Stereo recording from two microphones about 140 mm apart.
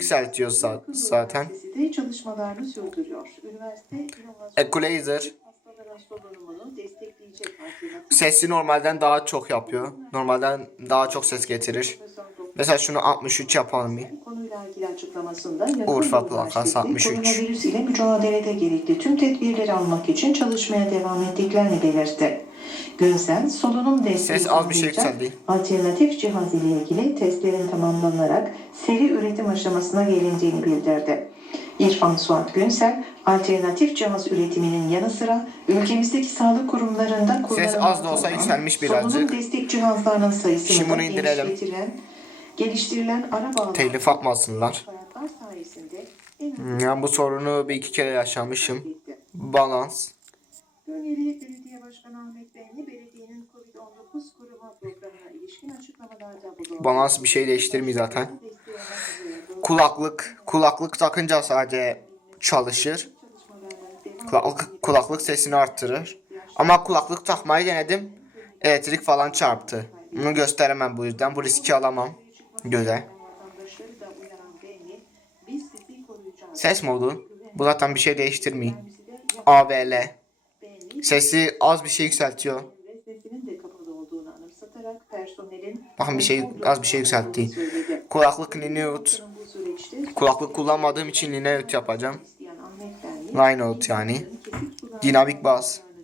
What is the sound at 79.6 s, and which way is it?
Speech, 20° right (ahead or behind).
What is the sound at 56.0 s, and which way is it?
Speech, 10° right (ahead or behind).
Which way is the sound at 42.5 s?
15° right (ahead or behind).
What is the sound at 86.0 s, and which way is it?
Speech, 25° right (ahead or behind).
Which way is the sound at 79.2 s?
20° right (ahead or behind).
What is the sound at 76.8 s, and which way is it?
Speech, 20° right (ahead or behind).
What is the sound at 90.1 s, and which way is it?
A man's voice, 15° right (ahead or behind).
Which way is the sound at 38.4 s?
15° right (ahead or behind).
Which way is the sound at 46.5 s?
10° right (ahead or behind).